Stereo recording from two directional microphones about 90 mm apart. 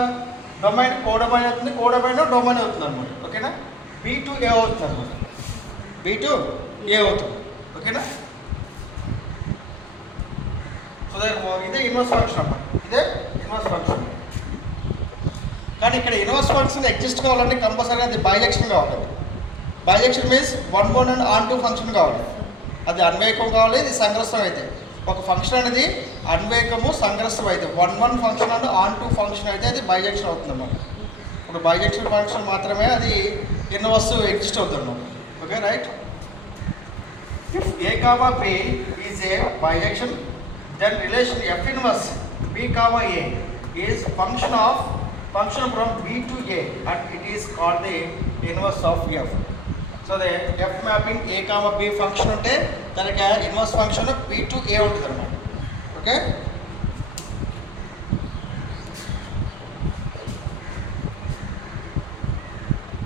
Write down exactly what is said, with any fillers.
Domain codomain అవుతుంది, codomain domain అవుతుంది అనమాట. ఓకేనా, బీ టు ఏ అవుతుంది అనమాట, బీ టు ఏ అవుతుంది. ఓకేనా, సో ఇదే ఇన్వర్స్ ఫంక్షన్ అన్నమాట, ఇదే ఇన్వర్స్ ఫంక్షన్. కానీ ఇక్కడ ఇన్వర్స్ ఫంక్షన్ ఎగ్జిస్ట్ కావాలంటే కంపల్సరీగా అది బైజెక్షన్ కావాలి. Bisection means one bone and on two function కావాలి. అది అన్వయకం కావాలి, ఇది సంగ్రస్తం అయితే. ఒక ఫంక్షన్ అనేది అన్వయకము సంగ్రస్తం అయితే one one function and on two function అయితే అది బైజెక్షన్ అవుతుంది అన్నమాట. ఇప్పుడు బైజెక్షన్ ఫంక్షన్ మాత్రమే అది ఇన్వర్స్ ఎగ్జిస్ట్ అవుతుంది అన్నమాట. Okay right. If A comma B is a bisection, then relation f inverse b comma a is function of function from b to a and it is called the inverse of f. So the f mapping a comma b function unte daniki inverse function b to a untadi annamata. Okay,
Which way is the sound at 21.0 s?
55° left (ahead or behind).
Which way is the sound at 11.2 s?
20° left (ahead or behind).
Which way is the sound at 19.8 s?
50° left (ahead or behind).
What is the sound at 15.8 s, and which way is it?
Speech, 50° left (ahead or behind).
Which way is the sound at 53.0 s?
60° left (ahead or behind).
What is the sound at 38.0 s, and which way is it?
A man's voice, 30° left (ahead or behind).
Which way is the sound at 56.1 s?
90° left.